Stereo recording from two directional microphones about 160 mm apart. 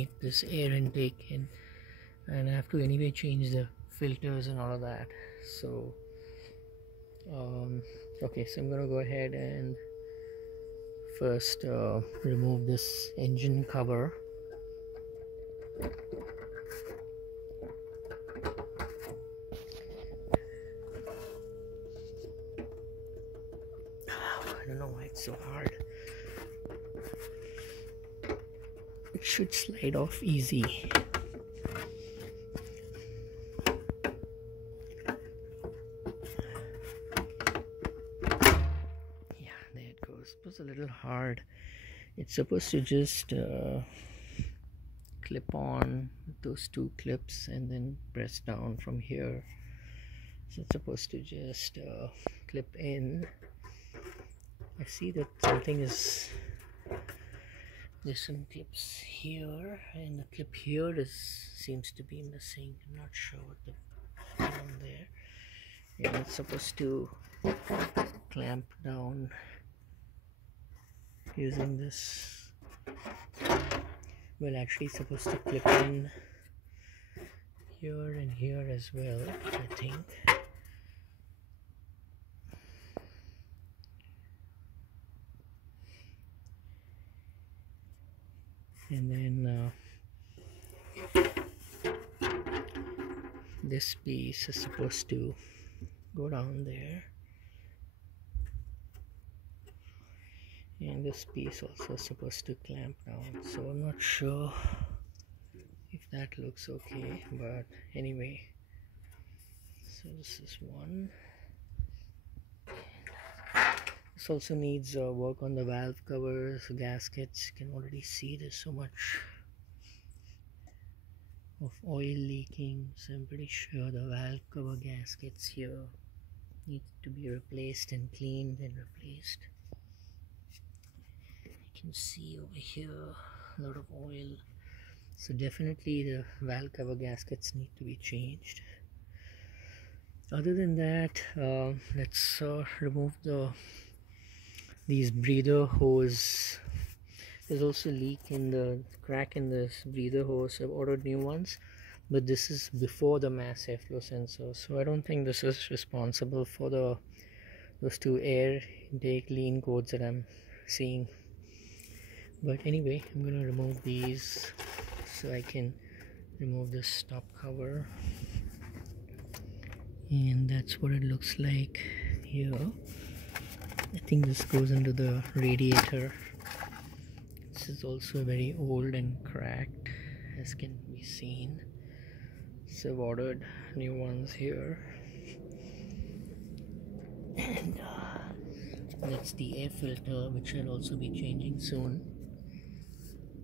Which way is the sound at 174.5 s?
20° right (ahead or behind).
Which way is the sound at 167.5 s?
20° right (ahead or behind).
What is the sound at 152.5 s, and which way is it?
Speech, 10° right (ahead or behind).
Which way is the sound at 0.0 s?
15° left (ahead or behind).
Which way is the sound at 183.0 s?
5° right (ahead or behind).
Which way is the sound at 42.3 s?
30° right (ahead or behind).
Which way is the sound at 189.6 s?
Centre (ahead or behind).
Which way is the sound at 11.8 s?
40° right (ahead or behind).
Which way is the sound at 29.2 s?
50° right (ahead or behind).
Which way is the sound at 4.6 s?
10° right (ahead or behind).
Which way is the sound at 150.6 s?
20° left (ahead or behind).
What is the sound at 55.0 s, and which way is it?
Speech, 30° right (ahead or behind).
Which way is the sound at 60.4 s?
15° right (ahead or behind).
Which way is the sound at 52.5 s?
10° right (ahead or behind).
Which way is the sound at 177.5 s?
25° right (ahead or behind).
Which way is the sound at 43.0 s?
45° right (ahead or behind).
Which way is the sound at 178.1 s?
30° right (ahead or behind).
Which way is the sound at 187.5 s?
30° right (ahead or behind).